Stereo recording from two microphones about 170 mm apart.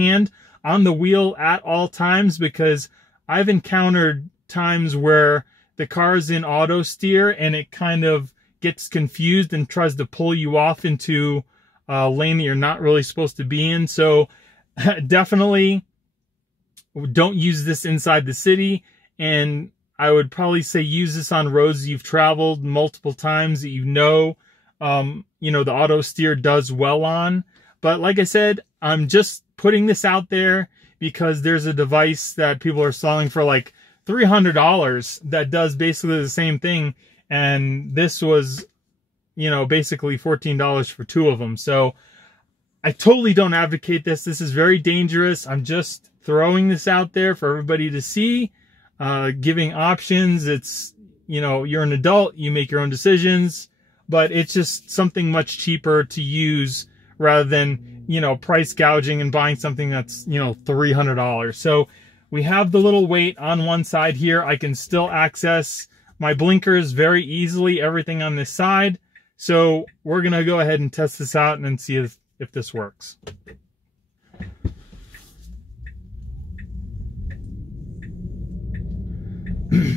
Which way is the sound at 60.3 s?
20° left (ahead or behind).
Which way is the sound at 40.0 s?
15° left (ahead or behind).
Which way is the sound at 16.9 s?
15° left (ahead or behind).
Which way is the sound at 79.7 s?
20° left (ahead or behind).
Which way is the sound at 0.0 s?
15° left (ahead or behind).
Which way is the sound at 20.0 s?
15° left (ahead or behind).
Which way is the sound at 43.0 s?
15° left (ahead or behind).